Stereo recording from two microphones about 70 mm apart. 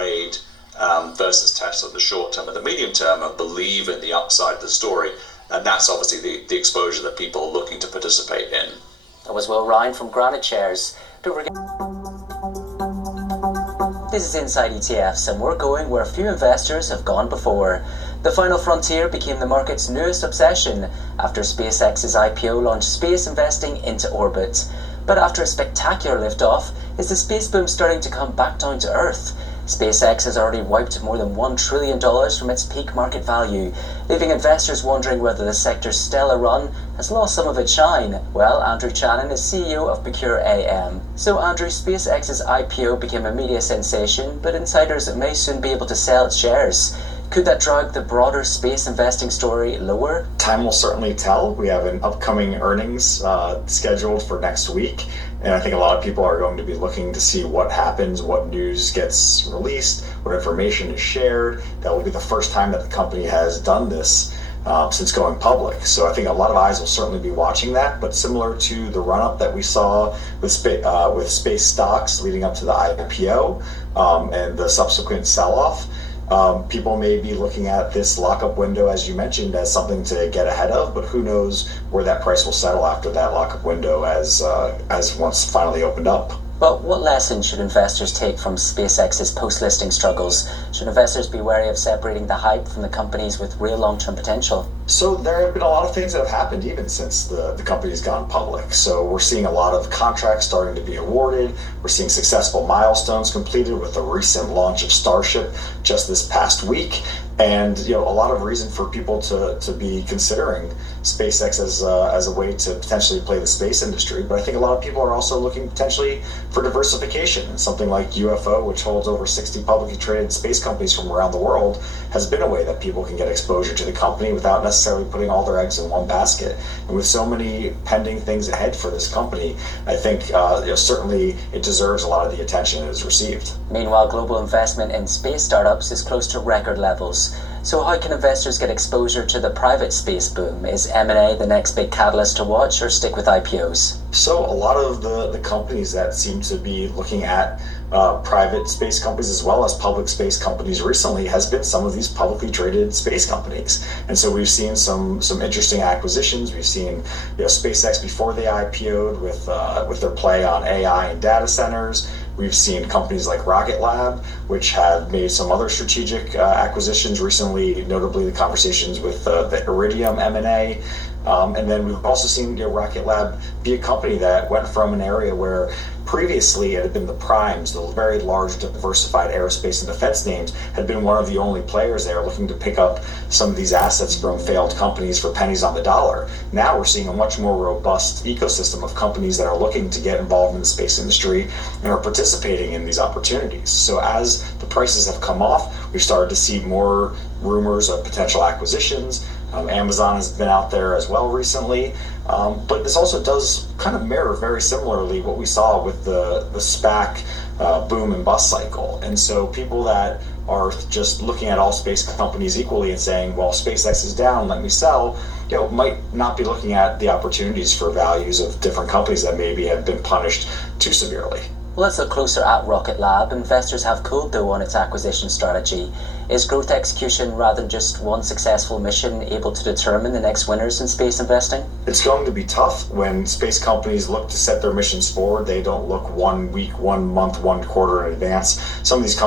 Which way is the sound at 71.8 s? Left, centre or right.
Left.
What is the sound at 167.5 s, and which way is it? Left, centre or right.
Speech, left.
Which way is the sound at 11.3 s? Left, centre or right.
Left.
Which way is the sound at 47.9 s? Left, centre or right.
Left.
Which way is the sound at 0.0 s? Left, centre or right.
Left.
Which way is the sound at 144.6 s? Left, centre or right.
Left.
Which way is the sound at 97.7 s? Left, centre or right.
Left.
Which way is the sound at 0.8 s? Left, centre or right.
Left.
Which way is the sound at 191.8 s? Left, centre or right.
Left.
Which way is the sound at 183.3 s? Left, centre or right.
Left.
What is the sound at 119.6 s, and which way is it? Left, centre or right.
Speech, left.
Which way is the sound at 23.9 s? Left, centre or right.
Left.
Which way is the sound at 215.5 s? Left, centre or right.
Left.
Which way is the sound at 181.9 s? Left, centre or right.
Left.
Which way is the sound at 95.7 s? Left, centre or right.
Left.